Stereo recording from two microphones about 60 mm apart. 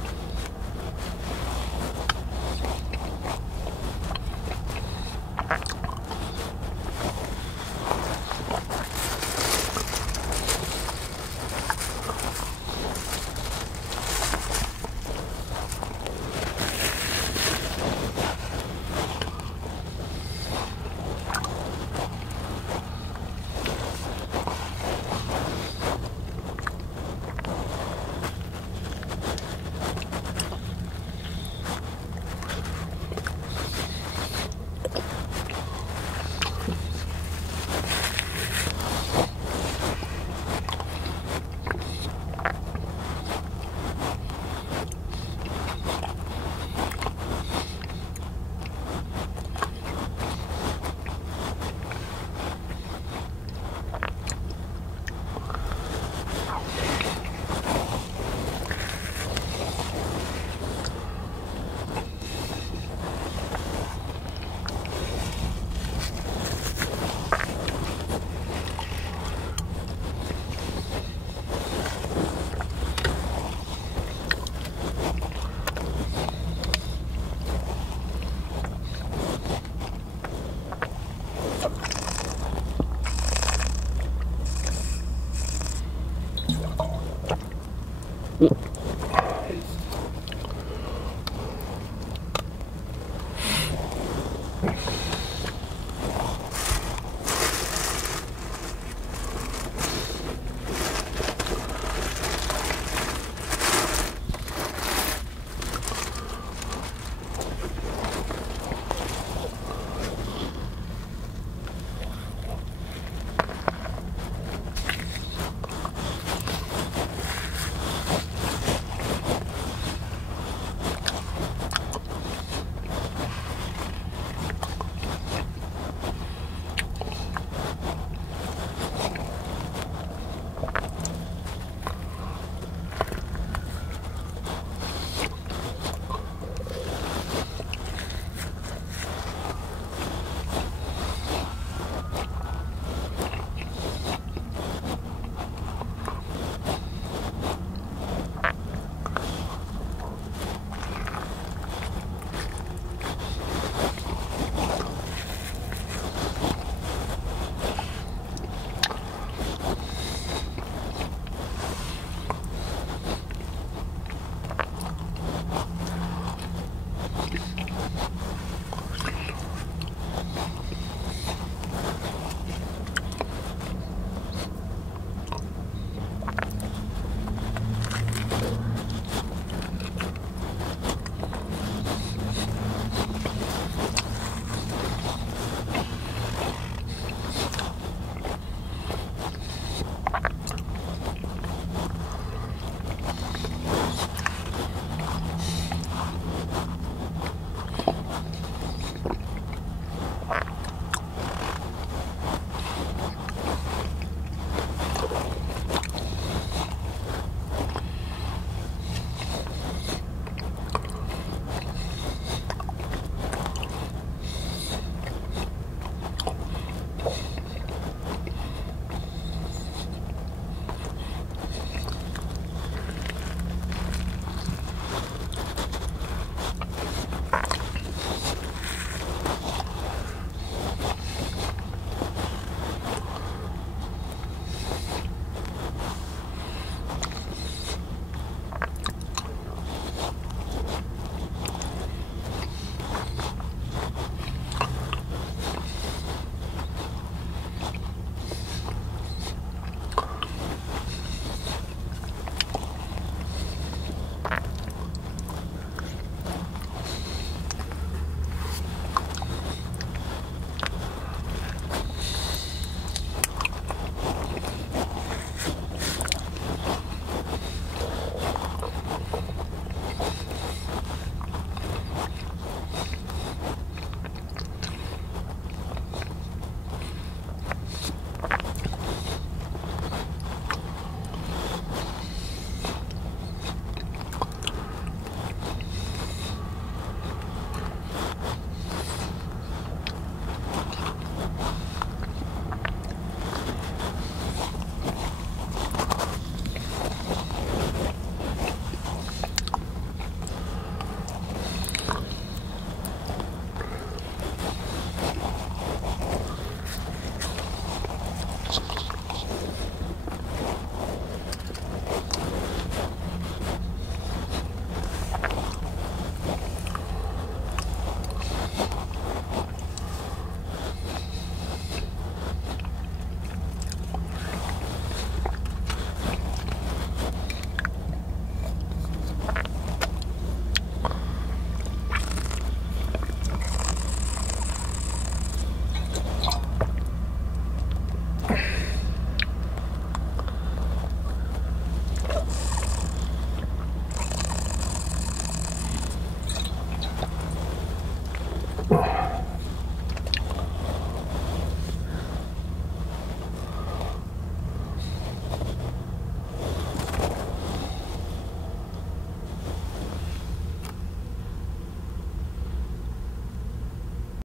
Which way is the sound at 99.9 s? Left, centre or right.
Right.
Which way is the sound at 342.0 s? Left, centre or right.
Right.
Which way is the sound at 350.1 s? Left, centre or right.
Right.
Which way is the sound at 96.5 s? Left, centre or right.
Centre.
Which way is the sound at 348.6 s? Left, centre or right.
Right.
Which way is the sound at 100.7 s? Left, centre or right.
Centre.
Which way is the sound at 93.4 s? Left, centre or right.
Right.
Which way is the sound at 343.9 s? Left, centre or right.
Right.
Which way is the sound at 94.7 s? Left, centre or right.
Right.